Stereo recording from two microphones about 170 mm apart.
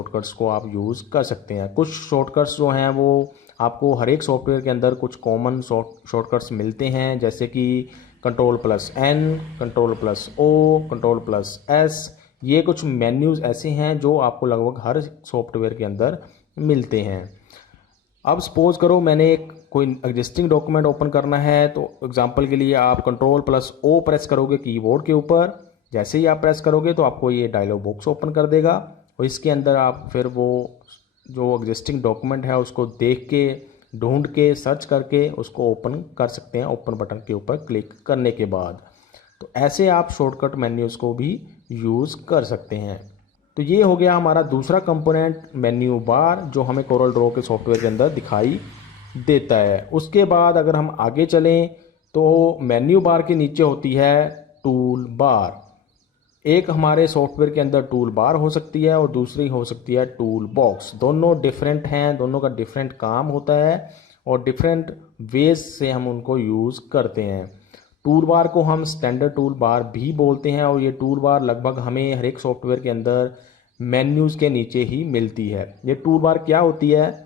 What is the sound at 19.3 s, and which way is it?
Speech, 60° left (ahead or behind).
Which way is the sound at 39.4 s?
60° left (ahead or behind).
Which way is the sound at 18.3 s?
60° left (ahead or behind).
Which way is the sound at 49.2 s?
50° left (ahead or behind).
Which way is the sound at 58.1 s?
55° left (ahead or behind).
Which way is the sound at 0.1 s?
50° left (ahead or behind).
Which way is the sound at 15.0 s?
50° left (ahead or behind).